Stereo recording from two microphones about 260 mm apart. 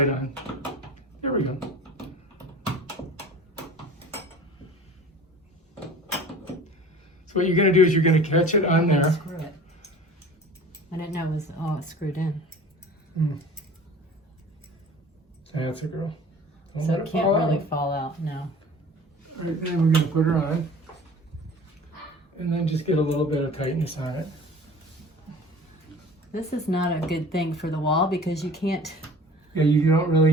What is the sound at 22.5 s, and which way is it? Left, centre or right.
A man's voice, left.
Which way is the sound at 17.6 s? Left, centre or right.
Left.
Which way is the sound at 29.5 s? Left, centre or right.
Centre.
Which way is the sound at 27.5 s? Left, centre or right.
Left.